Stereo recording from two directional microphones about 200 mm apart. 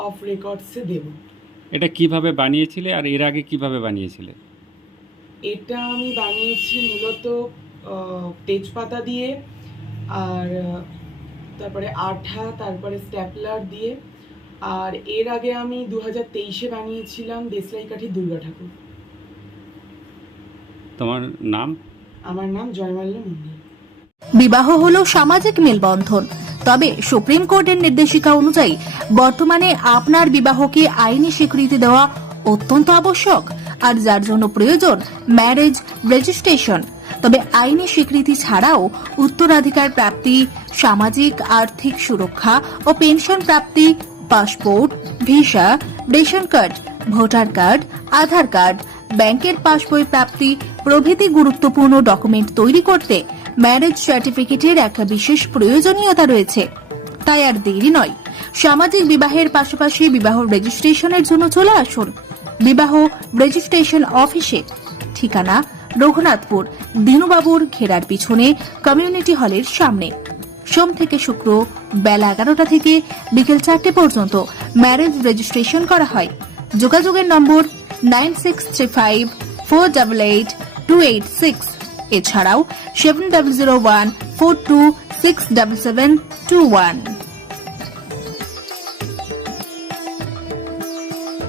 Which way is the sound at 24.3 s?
20° right (ahead or behind).